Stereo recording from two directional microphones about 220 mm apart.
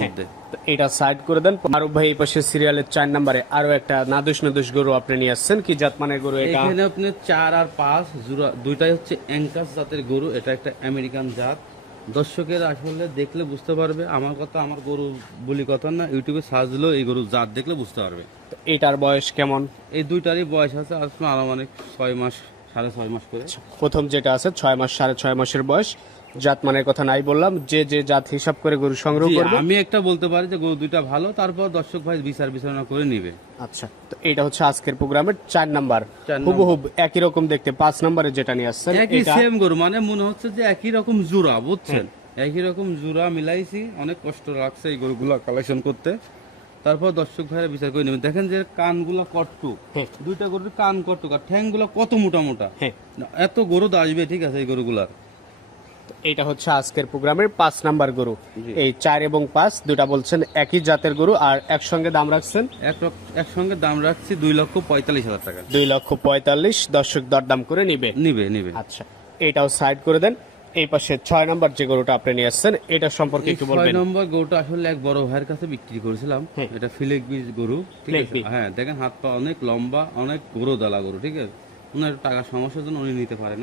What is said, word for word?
এটা সাইড করে দেন। আর ভাই এই পাশে সিরিয়ালের চার নম্বরে আরো একটা নাদুস নাদুস গরু আপনি নিয়ে আসছেন, কি জাত মানের গরু এটা? এখানে আপনি চার আর পাঁচ জোড়া দুইটাই হচ্ছে অ্যাঙ্কাস জাতের গরু। এটা একটা আমেরিকান জাত। দর্শকের আসলে দেখলে বুঝতে পারবে, আমার কথা আমার গরু বলি কথা না, ইউটিউবে সার্চ দিলেও এই গরু জাত দেখলে বুঝতে পারবে। এটার বয়স কেমন? এই দুইটারই বয়স আছে আসলে আরো অনেক ছয় মাস সাড়ে ছয় মাস করে। প্রথম যেটা আছে ছয় মাস সাড়ে ছয় মাসের বয়স। জাত মানের কথা নাই বললাম, যে যে জাত হিসাব করে গরু সংগ্রহ করবে। আমি একটা বলতে পারি যে গরু দুইটা ভালো, তারপর দর্শক ভাই বিচার বিবেচনা করে নিবে। আচ্ছা, তো এটা হচ্ছে আজকের প্রোগ্রামের চার নাম্বার। হুবহুব একই রকম দেখতে পাঁচ নম্বরে যেটা নিয়ে আসছেন একই সেম গরু, মানে মনে হচ্ছে যে একই রকম জোড়া, বুঝছেন? একই রকম জোড়া মিলাইছি, অনেক কষ্ট লাগছে এই গরুগুলো কালেকশন করতে। তারপর দর্শক ভাইরা বিচার করে নেবেন। দেখেন যে কানগুলো কটটুক, দুইটা গরুর কান কটটুক, আর ঠ্যাংগুলো কত মোটা মোটা, এত গরু আসবে, ঠিক আছে এই গরুগুলার। এটা হচ্ছে আজকের প্রোগ্রামের পাঁচ নাম্বার গরু। এই চার এবং পাঁচ দুটা বলছেন একই জাতের গরু, আর একসঙ্গে দাম রাখছেন একসঙ্গে দাম রাখছি দুই লক্ষ পঁয়তাল্লিশ হাজার টাকা। দুই লক্ষ পঁয়তাল্লিশ দর্শক দরদাম করে নিবে নিবে নিবে আচ্ছা, এটাও সাইড করে দেন। এই পাশে ছয় নম্বর যে গরুটা আপনি নিয়ে আসছেন এটা সম্পর্কে একটু বলবেন। ছয় নম্বর গরুটা আসলে এক বড় ভাইয়ের কাছে বিক্রি করেছিলাম। এটা ফিলেক বীজ গরু, ঠিক আছে? হ্যাঁ, দেখেন হাত পা অনেক লম্বা, অনেক গরু দালা গরু, ঠিক আছে? ওনার টাকা সমস্যার জন্য উনি নিতে পারেন।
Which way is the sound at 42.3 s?
55° right (ahead or behind).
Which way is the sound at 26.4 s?
15° right (ahead or behind).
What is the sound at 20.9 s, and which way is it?
A man's voice, 45° right (ahead or behind).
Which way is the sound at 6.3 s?
35° left (ahead or behind).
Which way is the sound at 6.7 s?
55° right (ahead or behind).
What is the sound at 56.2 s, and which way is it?
A man's voice, 25° left (ahead or behind).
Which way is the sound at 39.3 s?
50° right (ahead or behind).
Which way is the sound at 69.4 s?
15° right (ahead or behind).